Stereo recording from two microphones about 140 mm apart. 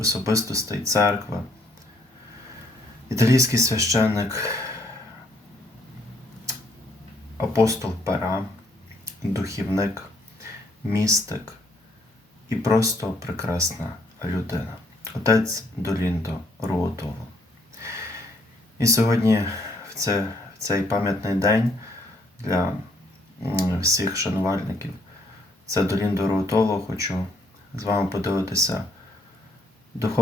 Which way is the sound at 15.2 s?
25° right (ahead or behind).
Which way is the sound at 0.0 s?
25° right (ahead or behind).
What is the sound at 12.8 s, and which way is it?
Speech, 25° right (ahead or behind).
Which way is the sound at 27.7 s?
20° right (ahead or behind).